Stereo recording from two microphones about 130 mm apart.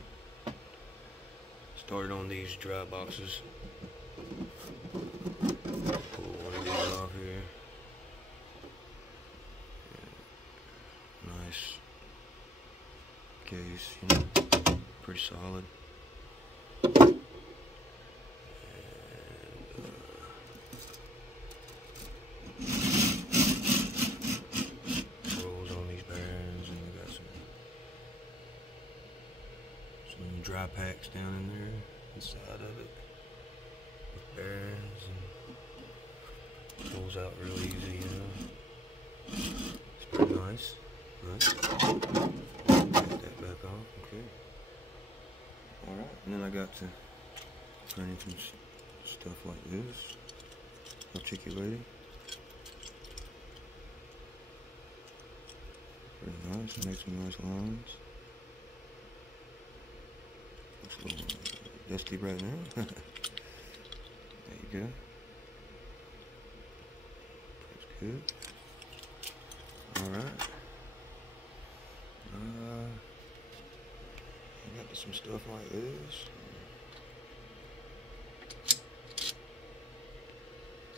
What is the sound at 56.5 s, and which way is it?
Speech, 15° right (ahead or behind).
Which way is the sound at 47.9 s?
15° right (ahead or behind).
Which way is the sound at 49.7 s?
20° right (ahead or behind).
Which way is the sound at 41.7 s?
25° right (ahead or behind).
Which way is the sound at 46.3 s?
10° right (ahead or behind).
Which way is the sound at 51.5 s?
15° right (ahead or behind).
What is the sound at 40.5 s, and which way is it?
A man's voice, 20° right (ahead or behind).